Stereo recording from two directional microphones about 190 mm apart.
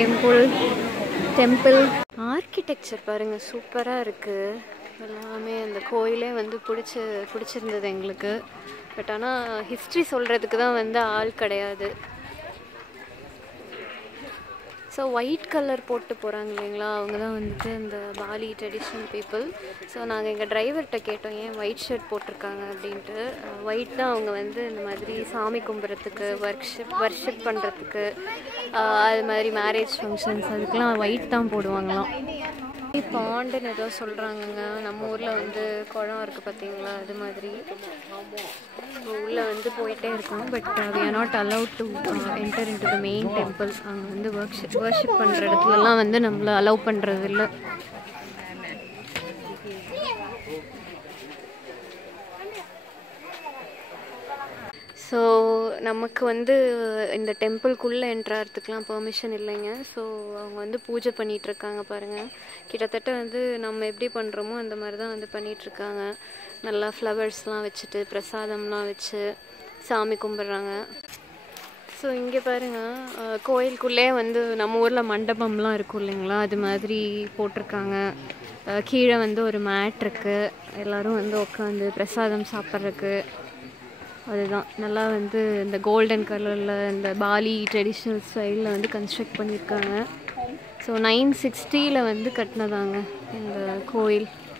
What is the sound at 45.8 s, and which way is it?
Speech, centre (ahead or behind).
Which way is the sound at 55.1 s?
Centre (ahead or behind).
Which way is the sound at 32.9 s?
15° right (ahead or behind).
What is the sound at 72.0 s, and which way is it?
Speech, centre (ahead or behind).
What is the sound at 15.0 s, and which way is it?
A woman's voice, 5° right (ahead or behind).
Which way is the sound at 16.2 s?
10° left (ahead or behind).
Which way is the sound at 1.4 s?
15° right (ahead or behind).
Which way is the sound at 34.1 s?
Centre (ahead or behind).